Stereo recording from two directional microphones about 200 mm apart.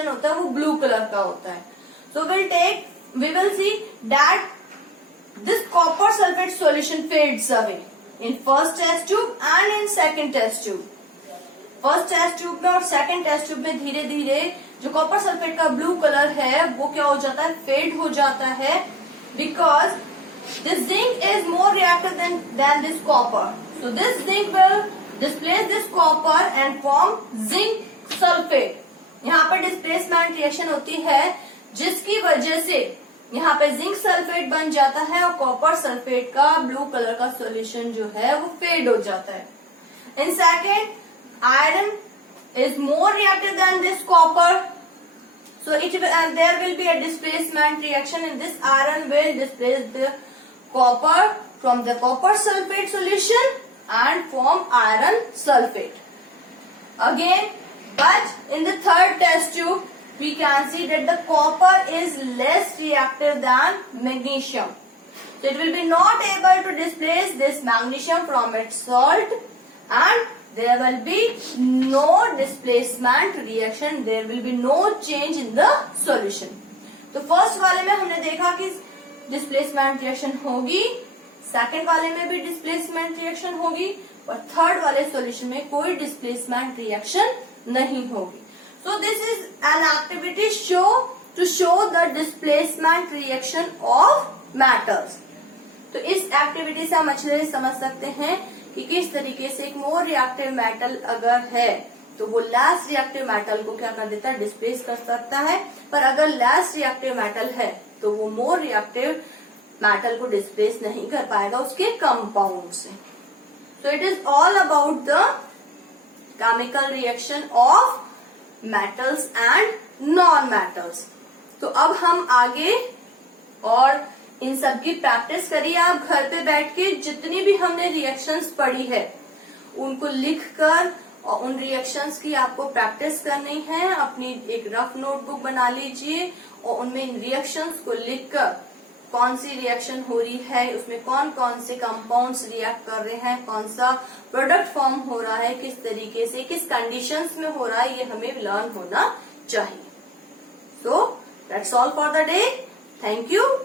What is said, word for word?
होता है वो ब्लू कलर का होता है. So will take we will see that this copper sulphate solution fades away in first test tube and in second test tube. First test tube में और second test tube में धीरे धीरे जो कॉपर सल्फेट का ब्लू कलर है वो क्या हो जाता है, फेड हो जाता है, because this zinc is more reactive than then this copper. So this zinc will displace this copper and form zinc sulphate. यहाँ पर डिस्प्लेसमेंट रिएक्शन होती है जिसकी वजह से यहाँ पे जिंक सल्फेट बन जाता है और कॉपर सल्फेट का ब्लू कलर का सॉल्यूशन जो है वो फेड हो जाता है. In second, iron is more reactive than this copper, so it will, and there will be a displacement reaction, and this iron will displace the copper from the copper sulfate solution and form iron sulfate again. But in the third test tube we can see that the copper is less reactive than magnesium, so it will be not able to displace this magnesium from its salt, and there will be no displacement reaction, there will be no change in the solution. तो first वाले में हमने देखा कि displacement reaction होगी, second वाले में भी डिस्प्लेसमेंट रिएक्शन होगी, और थर्ड वाले सॉल्यूशन में कोई डिस्प्लेसमेंट रिएक्शन नहीं होगी. So this is an activity show to show the displacement reaction of matters. तो इस एक्टिविटी से हम अच्छे से समझ सकते हैं कि किस तरीके से एक मोर रिएक्टिव मेटल अगर है तो वो लेस रिएक्टिव मेटल को क्या कर देता है, डिस्प्लेस कर सकता है, पर अगर लेस रिएक्टिव मेटल है तो वो मोर रिएक्टिव मेटल को डिस्प्लेस नहीं कर पाएगा उसके कंपाउंड से. So it is all about the chemical reaction of metals and non metals. तो अब हम आगे और इन सब की प्रैक्टिस करिए आप घर पे बैठ के. जितनी भी हमने रिएक्शंस पढ़ी है उनको लिखकर और उन रिएक्शंस की आपको प्रैक्टिस करनी है. अपनी एक रफ नोटबुक बना लीजिए और उनमें इन रिएक्शंस को लिखकर कौन सी रिएक्शन हो रही है, उसमें कौन कौन से कंपाउंड्स रिएक्ट कर रहे हैं, कौन सा प्रोडक्ट फॉर्म हो रहा है, किस तरीके से, किस कंडीशंस में हो रहा है, ये हमें लर्न होना चाहिए. So that's all for the day. Thank you.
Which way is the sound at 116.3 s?
15° right (ahead or behind).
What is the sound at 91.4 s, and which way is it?
A woman's voice, 15° right (ahead or behind).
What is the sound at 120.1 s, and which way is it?
A woman's voice, 15° right (ahead or behind).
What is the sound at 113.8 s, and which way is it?
A woman's voice, 15° right (ahead or behind).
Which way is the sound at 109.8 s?
15° right (ahead or behind).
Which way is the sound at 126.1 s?
15° right (ahead or behind).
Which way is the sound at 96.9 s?
15° right (ahead or behind).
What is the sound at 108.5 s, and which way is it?
A woman's voice, 15° right (ahead or behind).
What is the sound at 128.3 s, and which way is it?
A woman's voice, 15° right (ahead or behind).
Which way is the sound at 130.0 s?
15° right (ahead or behind).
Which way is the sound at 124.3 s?
10° right (ahead or behind).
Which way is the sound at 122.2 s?
15° right (ahead or behind).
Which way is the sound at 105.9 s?
15° right (ahead or behind).